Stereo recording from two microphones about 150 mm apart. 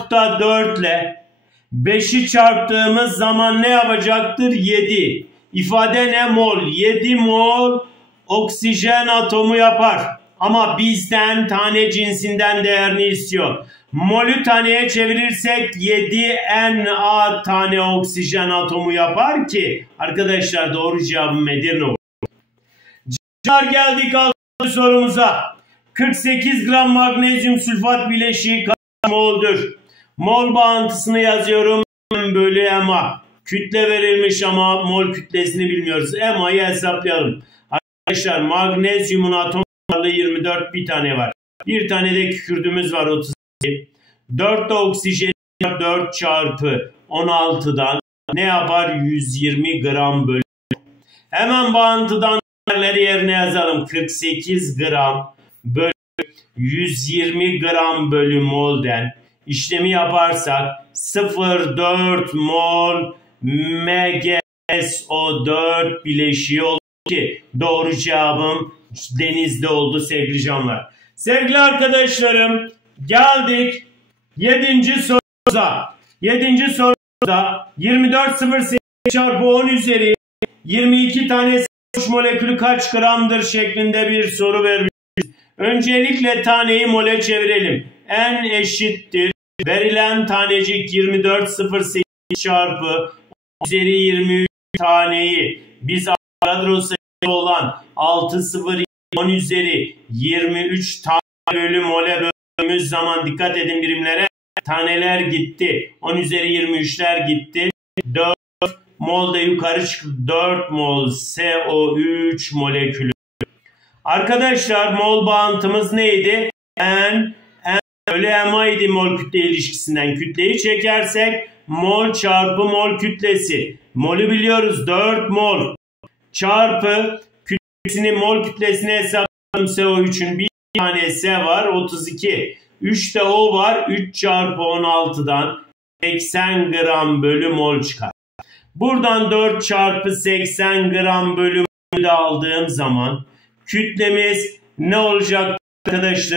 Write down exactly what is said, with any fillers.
dört ile beşi çarptığımız zaman ne yapacaktır? yedi. İfade ne? Mol. yedi mol oksijen atomu yapar. Ama bizden tane cinsinden değerini istiyor. Molü taneye çevirirsek yedi Na tane oksijen atomu yapar ki arkadaşlar doğru cevabım Edirne olur. Canlar geldik altı sorumuza. kırk sekiz gram magnezyum sülfat bileşiği kaç moldur? Mol bağıntısını yazıyorum. Bölü Ma. Kütle verilmiş ama mol kütlesini bilmiyoruz. Ma'yı hesaplayalım. Arkadaşlar magnezyumun atom ağırlığı yirmi dört, bir tane var. Bir tane de kükürdümüz var otuz iki. dört de oksijen dört çarpı on altıdan ne yapar? yüz yirmi gram bölü. Hemen bağıntıdan değerleri yerine yazalım. kırk sekiz gram bölü yüz yirmi gram bölü mol'den işlemi yaparsak sıfır virgül dört mol M g S O dört bileşiği oldu ki doğru cevabım denizde oldu sevgili canlar. Sevgili arkadaşlarım geldik yedinci sorumuza. yedinci sorumuza yirmi dört sıfır sekiz çarpı on üzeri yirmi iki tane molekülü kaç gramdır şeklinde bir soru vermişiz. Öncelikle taneyi mole çevirelim. N eşittir verilen tanecik yirmi dört sıfır sekiz çarpı on üzeri yirmi üç taneyi biz Avogadro sayısı olan altı sıfır on üzeri yirmi üç tane bölü mole böldüğümüz zaman dikkat edin birimlere, taneler gitti. on üzeri yirmi üçler gitti. dört mol da yukarı çıktı. dört mol S O üç molekülü. Arkadaşlar mol bağıntımız neydi? N, N bölü Ma idi mol kütle ilişkisinden. Kütleyi çekersek mol çarpı mol kütlesi. Molü biliyoruz dört mol çarpı kütlesini, mol kütlesini hesapladım. S O üçün bir tane S var otuz iki. üç de O var. üç çarpı on altıdan seksen gram bölü mol çıkar. Buradan dört çarpı seksen gram bölü molü de aldığım zaman kütlemiz ne olacak arkadaşlar?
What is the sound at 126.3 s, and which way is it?
A man's voice, 5° right (ahead or behind).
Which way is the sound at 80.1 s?
20° right (ahead or behind).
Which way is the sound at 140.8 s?
5° right (ahead or behind).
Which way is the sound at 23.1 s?
25° right (ahead or behind).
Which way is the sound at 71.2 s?
25° right (ahead or behind).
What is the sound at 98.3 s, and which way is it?
A man's voice, 5° right (ahead or behind).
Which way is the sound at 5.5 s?
5° right (ahead or behind).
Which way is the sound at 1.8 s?
15° right (ahead or behind).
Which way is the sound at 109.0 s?
5° right (ahead or behind).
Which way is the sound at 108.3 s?
10° right (ahead or behind).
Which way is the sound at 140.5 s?
10° right (ahead or behind).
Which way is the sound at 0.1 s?
5° right (ahead or behind).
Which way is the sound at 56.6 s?
5° right (ahead or behind).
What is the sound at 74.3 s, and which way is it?
A man's voice, 25° right (ahead or behind).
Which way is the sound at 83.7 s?
20° right (ahead or behind).